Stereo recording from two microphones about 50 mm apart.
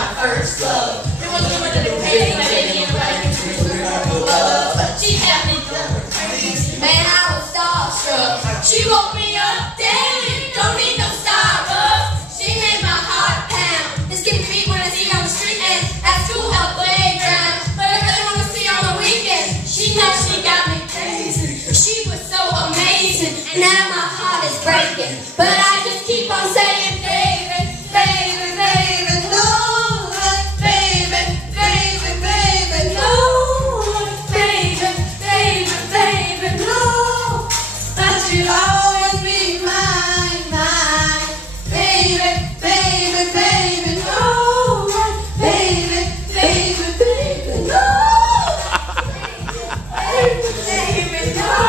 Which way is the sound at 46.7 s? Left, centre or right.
Right.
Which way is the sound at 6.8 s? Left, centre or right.
Right.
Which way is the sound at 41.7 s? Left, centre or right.
Right.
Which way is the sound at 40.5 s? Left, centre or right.
Right.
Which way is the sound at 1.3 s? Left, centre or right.
Right.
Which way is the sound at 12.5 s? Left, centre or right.
Right.